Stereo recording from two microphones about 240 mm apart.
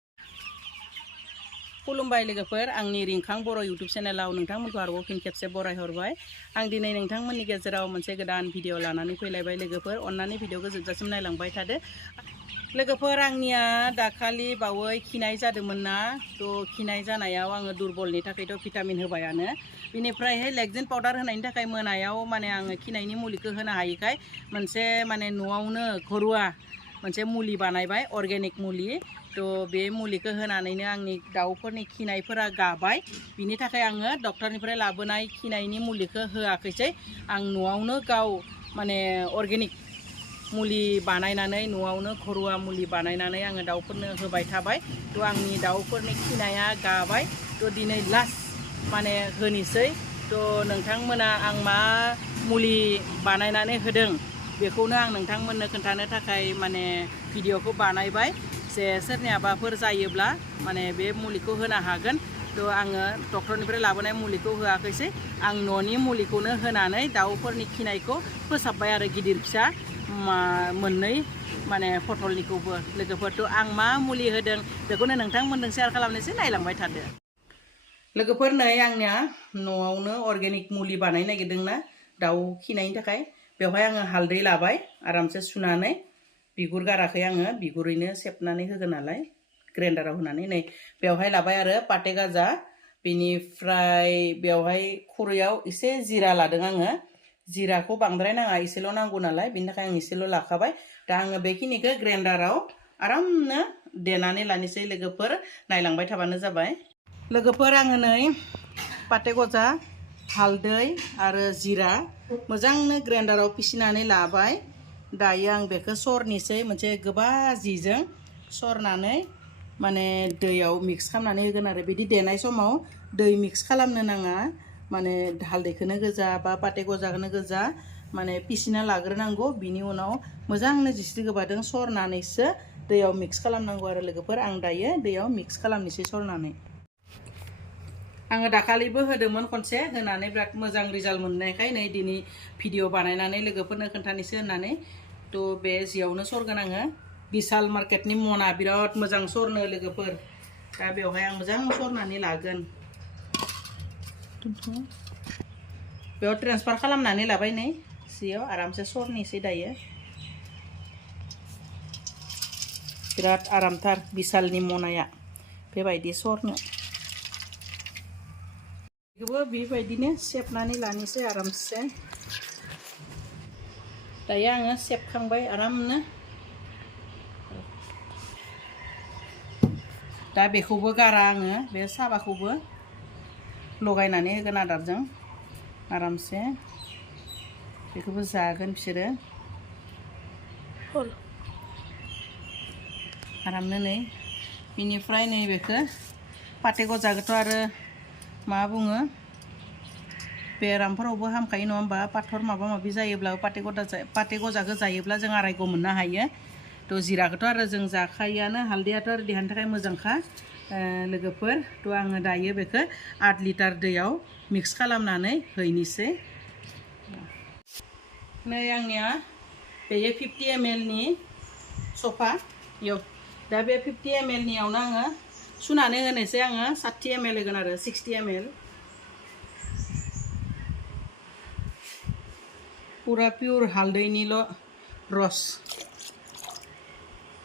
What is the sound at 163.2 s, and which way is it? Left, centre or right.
Speech, centre.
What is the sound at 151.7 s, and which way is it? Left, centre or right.
Speech, left.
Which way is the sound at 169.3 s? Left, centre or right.
Centre.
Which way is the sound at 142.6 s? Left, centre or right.
Centre.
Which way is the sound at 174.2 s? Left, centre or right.
Centre.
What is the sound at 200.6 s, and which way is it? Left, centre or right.
Speech, centre.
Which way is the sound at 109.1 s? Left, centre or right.
Centre.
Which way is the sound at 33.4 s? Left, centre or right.
Left.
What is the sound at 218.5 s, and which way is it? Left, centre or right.
Speech, centre.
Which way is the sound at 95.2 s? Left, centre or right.
Centre.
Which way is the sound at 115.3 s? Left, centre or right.
Centre.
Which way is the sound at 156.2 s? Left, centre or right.
Centre.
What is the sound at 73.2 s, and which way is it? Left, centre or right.
Speech, centre.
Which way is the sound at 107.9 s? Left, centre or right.
Right.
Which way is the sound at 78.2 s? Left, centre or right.
Centre.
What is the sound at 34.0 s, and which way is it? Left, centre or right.
Speech, centre.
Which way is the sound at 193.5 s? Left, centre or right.
Centre.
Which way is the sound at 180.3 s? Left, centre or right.
Centre.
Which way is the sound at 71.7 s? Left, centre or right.
Centre.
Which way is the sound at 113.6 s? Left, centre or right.
Centre.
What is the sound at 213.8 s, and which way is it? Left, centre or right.
Speech, centre.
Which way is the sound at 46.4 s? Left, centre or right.
Centre.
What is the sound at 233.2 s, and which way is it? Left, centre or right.
Speech, centre.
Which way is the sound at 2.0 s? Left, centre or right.
Centre.